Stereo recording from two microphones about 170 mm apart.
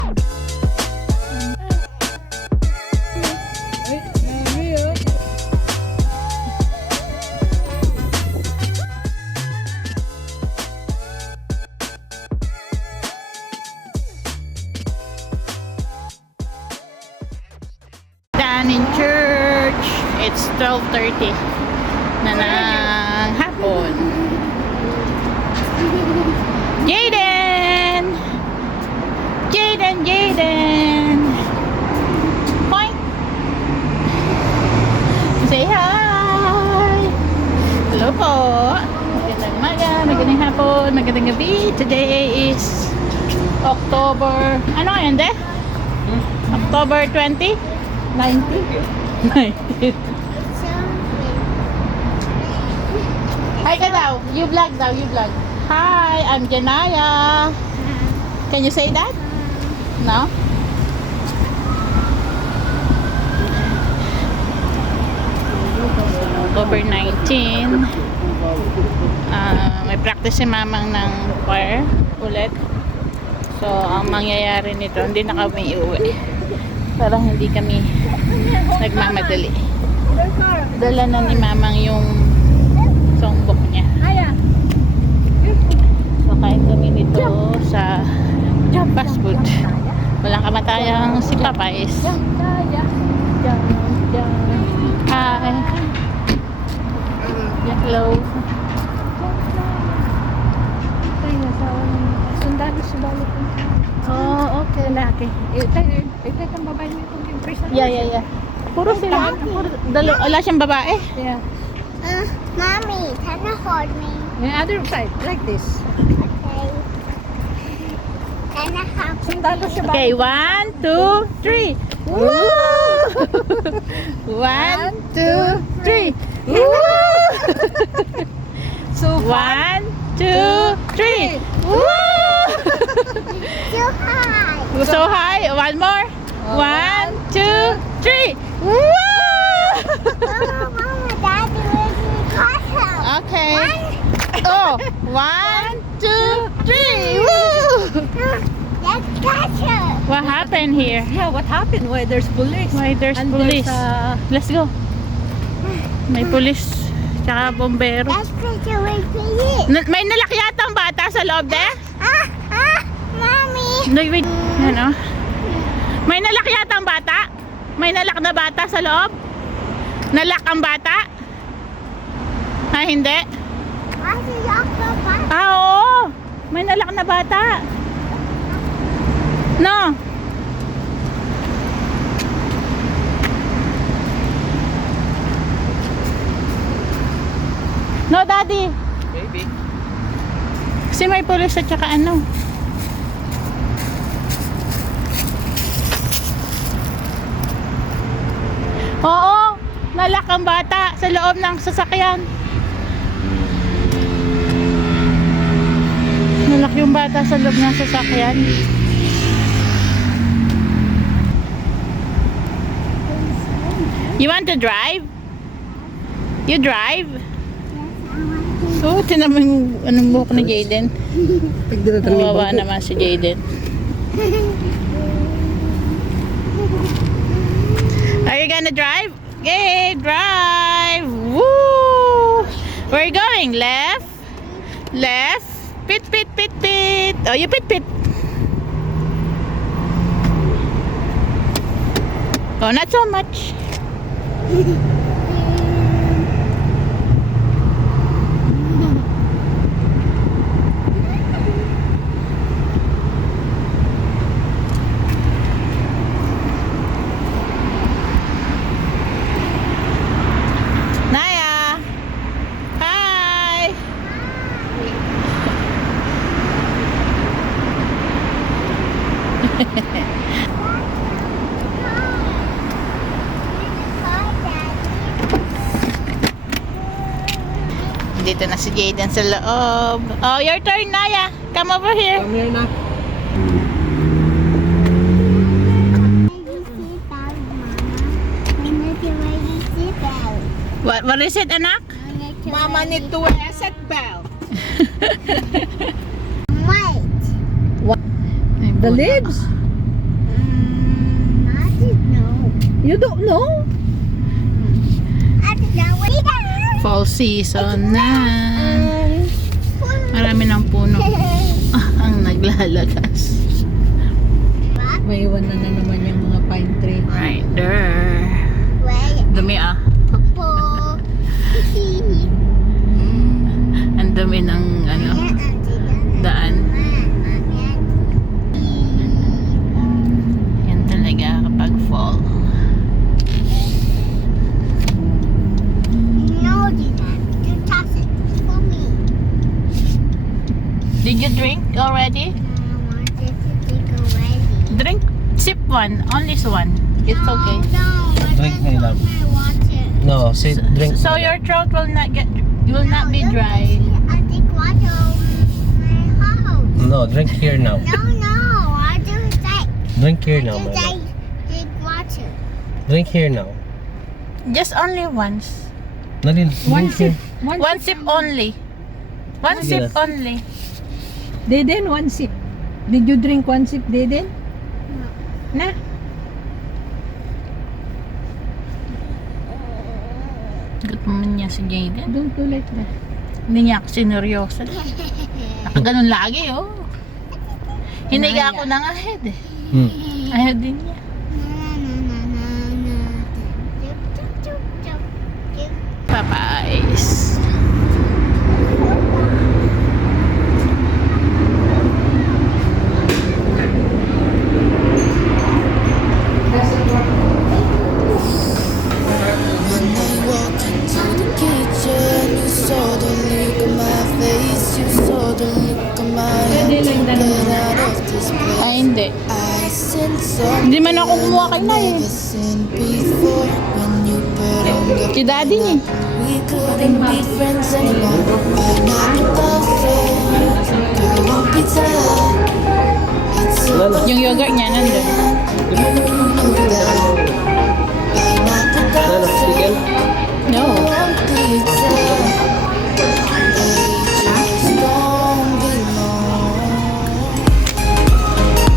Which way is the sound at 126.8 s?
15° right (ahead or behind).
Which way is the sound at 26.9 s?
Centre (ahead or behind).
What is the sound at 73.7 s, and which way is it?
Speech, 5° left (ahead or behind).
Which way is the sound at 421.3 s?
20° left (ahead or behind).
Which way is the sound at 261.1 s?
20° right (ahead or behind).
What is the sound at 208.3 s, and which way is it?
Vehicle, 65° left (ahead or behind).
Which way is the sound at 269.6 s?
25° right (ahead or behind).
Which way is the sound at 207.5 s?
90° left.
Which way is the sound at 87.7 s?
5° right (ahead or behind).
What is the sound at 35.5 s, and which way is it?
Music, 25° right (ahead or behind).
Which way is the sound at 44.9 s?
Centre (ahead or behind).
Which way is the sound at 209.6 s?
25° left (ahead or behind).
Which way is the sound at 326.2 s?
5° left (ahead or behind).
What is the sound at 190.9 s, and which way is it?
Speech, centre (ahead or behind).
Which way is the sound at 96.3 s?
65° left (ahead or behind).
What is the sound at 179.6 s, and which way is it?
Speech, 10° left (ahead or behind).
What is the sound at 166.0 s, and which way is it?
Speech, 10° left (ahead or behind).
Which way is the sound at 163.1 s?
35° left (ahead or behind).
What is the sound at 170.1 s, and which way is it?
Speech, centre (ahead or behind).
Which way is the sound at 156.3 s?
Centre (ahead or behind).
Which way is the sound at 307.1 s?
Centre (ahead or behind).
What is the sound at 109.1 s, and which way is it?
Speech, 20° left (ahead or behind).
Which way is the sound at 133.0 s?
10° right (ahead or behind).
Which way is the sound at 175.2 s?
10° left (ahead or behind).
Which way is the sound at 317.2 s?
10° right (ahead or behind).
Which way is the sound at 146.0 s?
25° right (ahead or behind).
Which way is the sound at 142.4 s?
20° right (ahead or behind).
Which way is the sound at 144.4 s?
15° right (ahead or behind).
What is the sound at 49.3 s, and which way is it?
Speech, 5° right (ahead or behind).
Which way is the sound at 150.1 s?
10° right (ahead or behind).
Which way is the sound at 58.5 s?
20° right (ahead or behind).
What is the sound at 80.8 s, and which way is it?
Speech, 5° left (ahead or behind).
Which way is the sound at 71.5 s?
Centre (ahead or behind).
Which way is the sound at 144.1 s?
5° left (ahead or behind).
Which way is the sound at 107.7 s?
35° right (ahead or behind).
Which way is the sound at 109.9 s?
Centre (ahead or behind).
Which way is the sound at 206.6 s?
5° right (ahead or behind).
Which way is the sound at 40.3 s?
10° right (ahead or behind).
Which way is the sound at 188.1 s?
5° left (ahead or behind).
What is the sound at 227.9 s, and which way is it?
Vehicle, 15° left (ahead or behind).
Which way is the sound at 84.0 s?
90° left.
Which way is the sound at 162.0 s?
10° right (ahead or behind).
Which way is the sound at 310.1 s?
5° right (ahead or behind).